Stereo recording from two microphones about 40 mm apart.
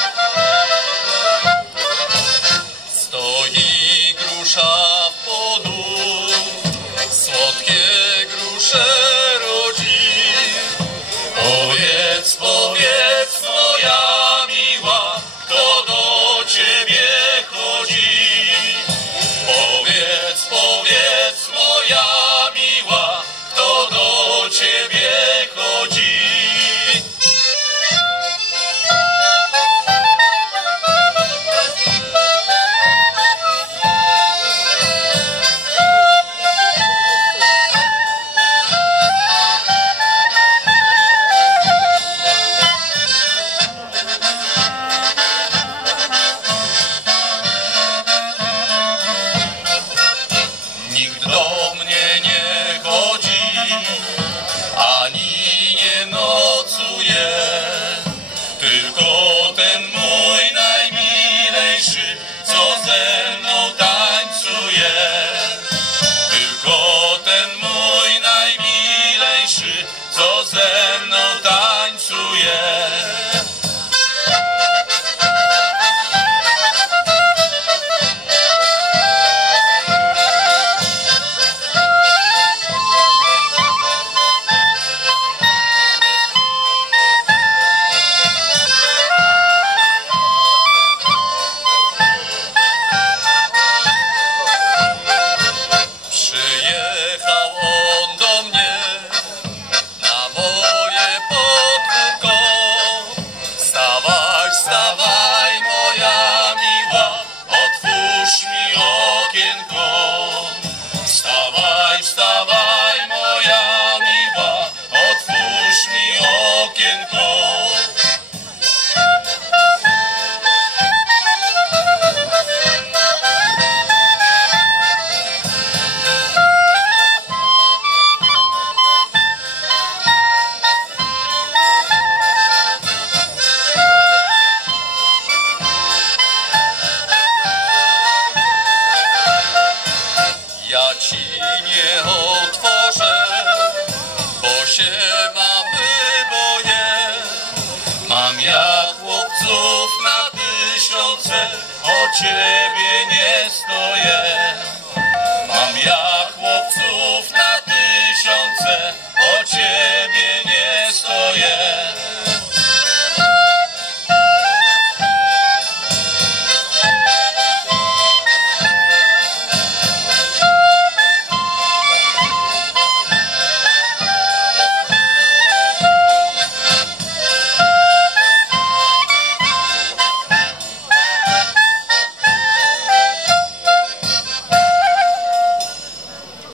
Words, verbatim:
Stoi grusza w polu, słodkie grusze rodzi. Powiedz, powiedz, moja miła, kto do ciebie chodzi. Powiedz, powiedz, moja miła, kto do ciebie chodzi. Nikt do mnie nie chodzi, ani nie nocuje, tylko ten mój najmilejszy, co ze mną tańcuje. Tylko ten mój najmilejszy, co ze mną tańcuje. Przyjechał on do mnie na moje podwórko. Wstawaj, wstawaj, moja miła, otwórz mi okienko. Wstawaj, wstawaj, moja miła, otwórz mi okienko. Ja ci nie otworzę, bo się mamy boję. Mam ja chłopców na tysiące, o ciebie nie stoję. Mam ja chłopców na tysiące, o ciebie nie stoję.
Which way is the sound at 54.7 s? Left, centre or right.
Right.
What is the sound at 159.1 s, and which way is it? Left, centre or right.
Music, right.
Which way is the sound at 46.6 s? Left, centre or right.
Right.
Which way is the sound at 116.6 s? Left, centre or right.
Right.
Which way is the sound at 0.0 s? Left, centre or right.
Right.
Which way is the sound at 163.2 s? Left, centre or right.
Right.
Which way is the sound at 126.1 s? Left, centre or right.
Right.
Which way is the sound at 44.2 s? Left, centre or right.
Right.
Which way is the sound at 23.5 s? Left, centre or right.
Right.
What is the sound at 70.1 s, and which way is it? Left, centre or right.
Music, right.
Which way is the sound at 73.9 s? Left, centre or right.
Right.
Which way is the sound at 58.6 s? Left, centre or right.
Right.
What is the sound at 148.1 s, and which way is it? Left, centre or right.
Music, right.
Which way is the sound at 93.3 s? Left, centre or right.
Centre.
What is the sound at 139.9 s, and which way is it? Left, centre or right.
Music, right.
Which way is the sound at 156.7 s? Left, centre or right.
Right.